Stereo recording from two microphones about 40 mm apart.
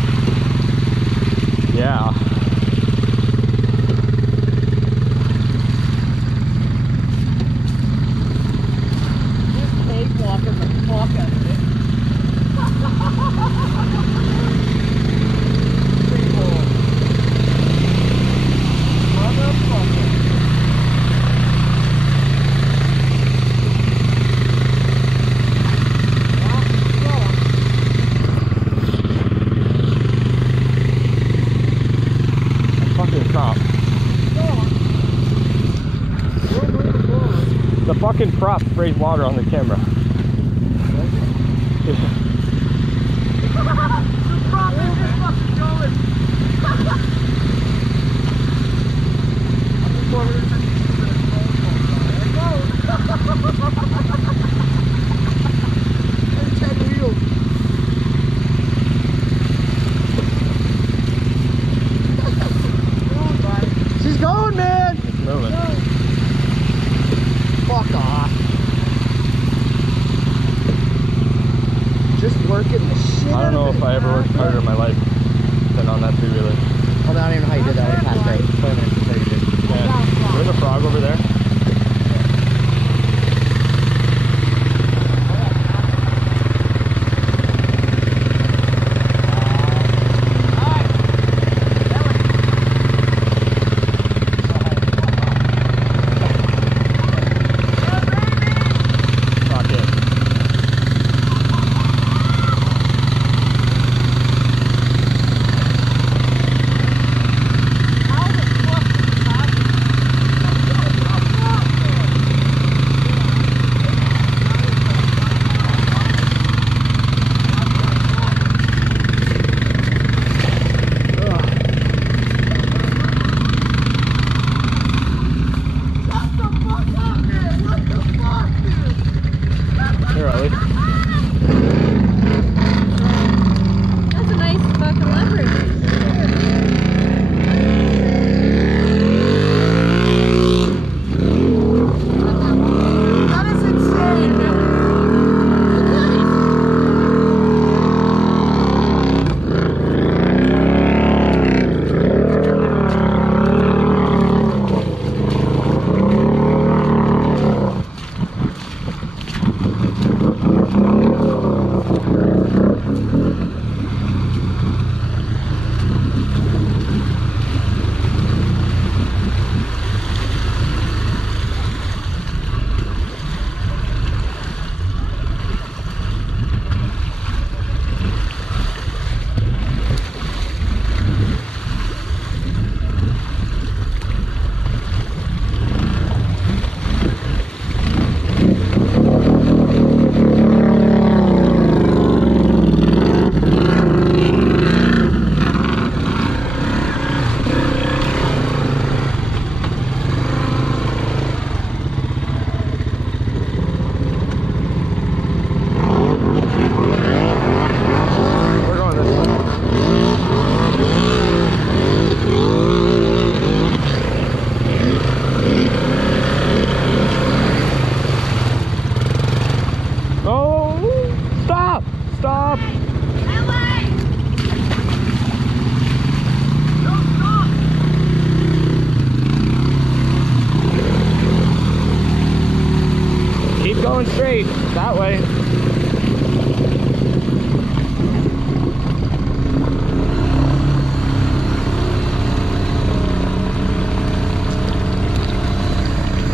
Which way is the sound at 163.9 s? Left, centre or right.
Centre.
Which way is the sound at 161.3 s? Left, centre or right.
Left.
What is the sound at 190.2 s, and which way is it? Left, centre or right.
Vehicle, left.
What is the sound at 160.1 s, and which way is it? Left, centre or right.
Roaring cats, left.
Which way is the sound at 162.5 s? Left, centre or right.
Left.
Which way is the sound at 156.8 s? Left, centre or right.
Left.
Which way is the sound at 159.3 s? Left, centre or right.
Centre.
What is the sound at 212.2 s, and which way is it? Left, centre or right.
Vehicle, left.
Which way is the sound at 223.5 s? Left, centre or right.
Left.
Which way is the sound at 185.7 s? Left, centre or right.
Left.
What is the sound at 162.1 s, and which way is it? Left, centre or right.
Roaring cats, left.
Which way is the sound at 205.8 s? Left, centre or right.
Centre.